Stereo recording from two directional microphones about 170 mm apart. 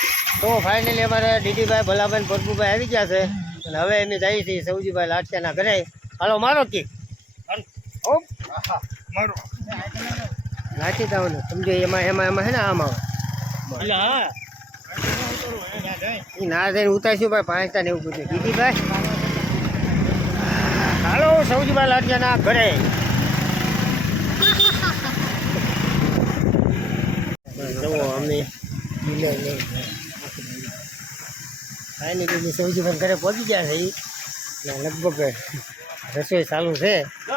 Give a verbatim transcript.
તો ફાઇનલી અમારે ડીડીભાઈ ભલાભાઈ પ્રભુભાઈ આવી ગયા છે અને હવે એમ જઈએ છીએ સૌજીભાઈ લાટક્યાના ઘરે. હાલો મારો કી મારો નાખી દો ને સમજો એમાં એમાં એમાં હે ને આમ આવે ના જઈને ઉતારશું ભાઈ પાંચતા ને એવું બધું. ડીડીભાઈ હાલો સૌજીભાઈ લાટક્યાના ઘરે. જુઓ અમે ફાઇનલી સૌજીભાઈ ઘરે પહોંચી ગયા છે. લગભગ રસોઈ ચાલુ છે.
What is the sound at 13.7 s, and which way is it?
Speech, 40° right (ahead or behind).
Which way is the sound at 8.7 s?
40° right (ahead or behind).